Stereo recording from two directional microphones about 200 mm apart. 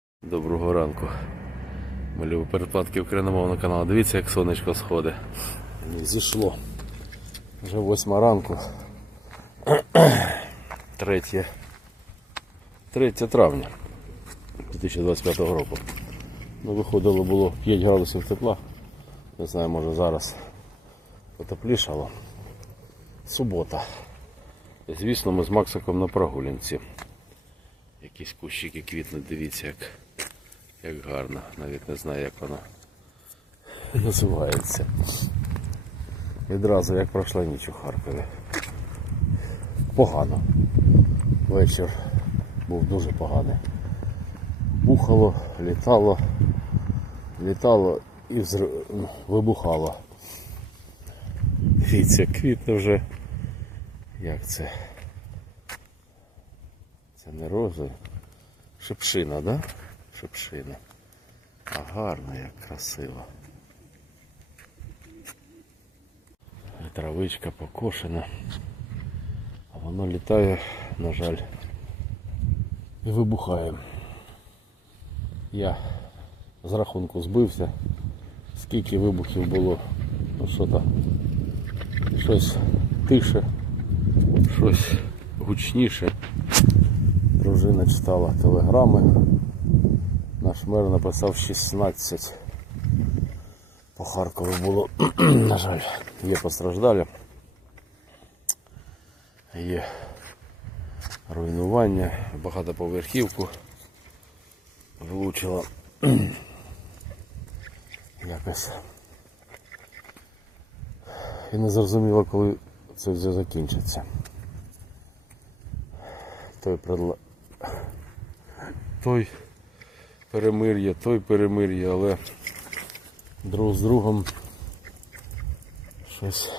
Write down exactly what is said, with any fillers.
Доброго ранку, малюю передплатки україномовного каналу. Дивіться, як сонечко сходить. Зійшло. Вже восьма ранку. Третє. Третє травня дві тисячі двадцять п'ятого року. Ну, виходило, було п'ять градусів тепла. Не знаю, може зараз потеплішало. Субота. Звісно, ми з Максиком на прогулянці. Якісь кущики квітнуть, дивіться, як, як гарно. Навіть не знаю, як воно називається. Відразу, як пройшла ніч у Харкові. Погано. Вечір був дуже поганий. Бухало, літало, літало і взр... вибухало. Дивіться, квітне вже. Як це? Це не роза. Шипшина, да? Шипшина. А гарно, як красиво. Травичка покошена. А воно літає, на жаль, і вибухає. Я з рахунку збився. Скільки вибухів було. Ну що там? Щось тише, щось гучніше. Дружина читала телеграми. Наш мер написав шістнадцять. По Харкову було, на жаль, є постраждалі. Є руйнування, багатоповерхівку влучило. Якось. І не зрозуміло, коли це все закінчиться. Той предла... той перемир'я, той перемир'я, але друг з другом щось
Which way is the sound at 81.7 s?
20° left (ahead or behind).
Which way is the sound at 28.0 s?
5° left (ahead or behind).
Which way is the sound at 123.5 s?
20° left (ahead or behind).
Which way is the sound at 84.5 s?
10° left (ahead or behind).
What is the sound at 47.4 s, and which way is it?
Speech, 20° left (ahead or behind).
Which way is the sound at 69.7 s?
10° left (ahead or behind).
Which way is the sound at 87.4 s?
15° left (ahead or behind).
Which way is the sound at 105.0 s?
5° left (ahead or behind).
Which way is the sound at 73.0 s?
25° left (ahead or behind).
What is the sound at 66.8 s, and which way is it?
Speech, 10° left (ahead or behind).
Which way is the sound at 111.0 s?
15° left (ahead or behind).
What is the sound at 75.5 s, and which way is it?
Speech, 20° left (ahead or behind).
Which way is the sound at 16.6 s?
20° left (ahead or behind).